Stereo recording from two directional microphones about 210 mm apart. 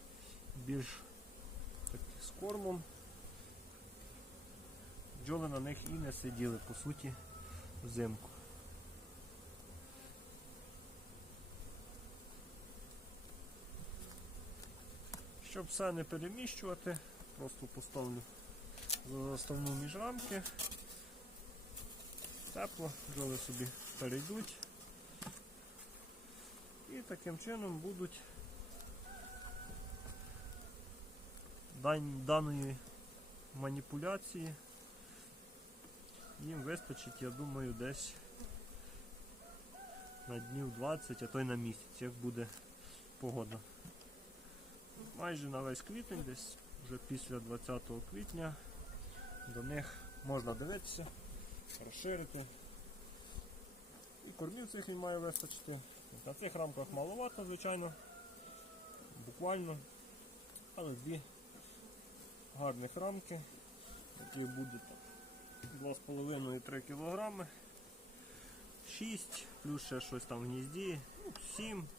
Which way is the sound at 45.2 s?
Centre (ahead or behind).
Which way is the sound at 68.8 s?
Centre (ahead or behind).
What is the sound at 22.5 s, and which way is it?
Speech, centre (ahead or behind).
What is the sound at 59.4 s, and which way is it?
Speech, 30° left (ahead or behind).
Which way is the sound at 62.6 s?
30° left (ahead or behind).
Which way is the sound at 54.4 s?
20° left (ahead or behind).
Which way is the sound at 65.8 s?
35° left (ahead or behind).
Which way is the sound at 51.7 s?
40° left (ahead or behind).